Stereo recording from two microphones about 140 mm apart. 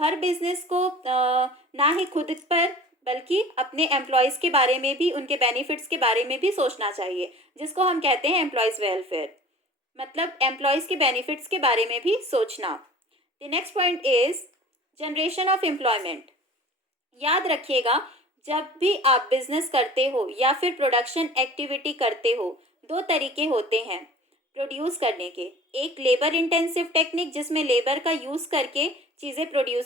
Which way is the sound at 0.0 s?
50° right (ahead or behind).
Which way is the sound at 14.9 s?
50° right (ahead or behind).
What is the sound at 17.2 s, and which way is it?
A woman's voice, 45° right (ahead or behind).